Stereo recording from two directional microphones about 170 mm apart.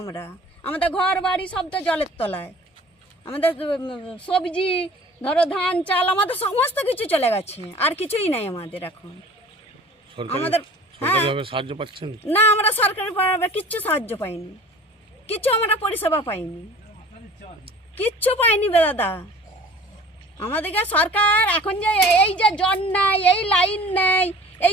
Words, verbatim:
আমরা আমাদের ঘর বাড়ি সব তো জলের তলায়, আমাদের সবজি ধরো ধান চাল আমাদের সমস্ত কিছু চলে গেছে, আর কিছুই নাই আমাদের এখন। আমাদের সাহায্য পাচ্ছেন না, আমরা সরকারি কিচ্ছু সাহায্য পাইনি, কিচ্ছু আমরা পরিষেবা পাইনি, কিচ্ছু পাইনি দাদা। আমাদেরকে সরকার এখন যে এই যে জল নাই, এই লাইন নেই,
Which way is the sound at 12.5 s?
10° left (ahead or behind).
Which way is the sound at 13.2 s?
10° left (ahead or behind).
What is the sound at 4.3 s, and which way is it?
A woman's voice, 5° left (ahead or behind).